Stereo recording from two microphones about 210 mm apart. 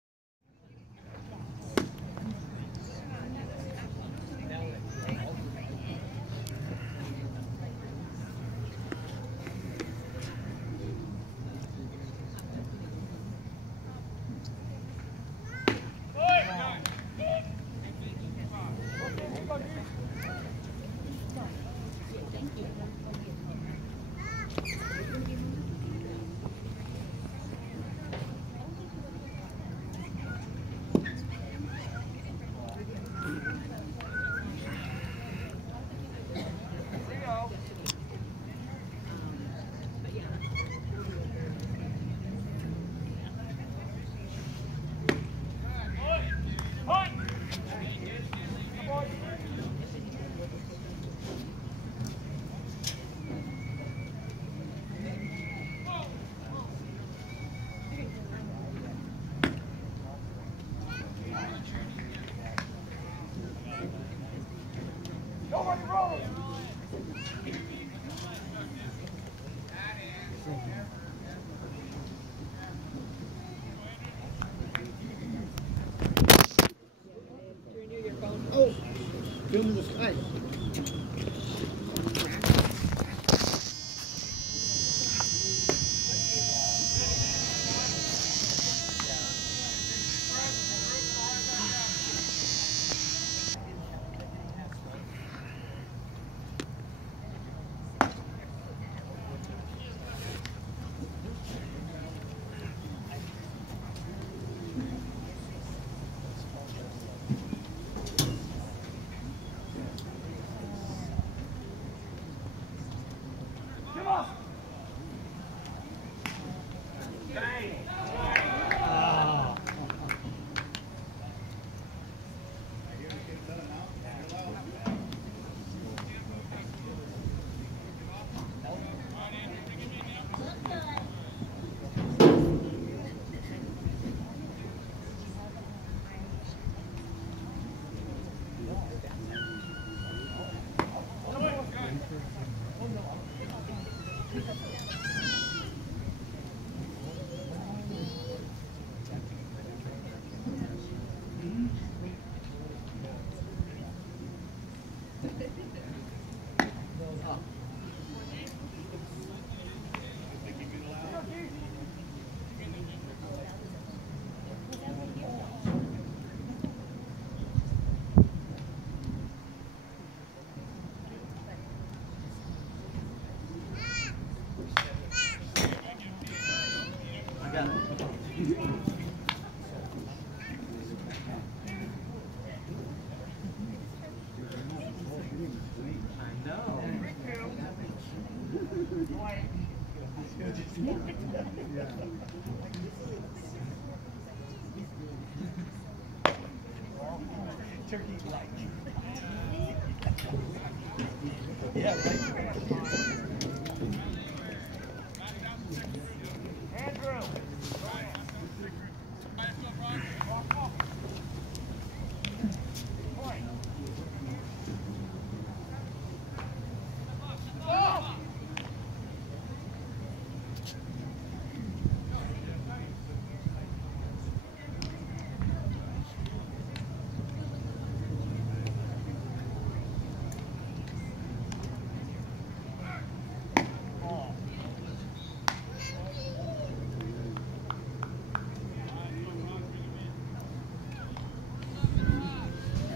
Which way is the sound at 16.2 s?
40° left (ahead or behind).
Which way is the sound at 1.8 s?
5° left (ahead or behind).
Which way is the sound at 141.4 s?
40° left (ahead or behind).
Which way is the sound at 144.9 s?
45° left (ahead or behind).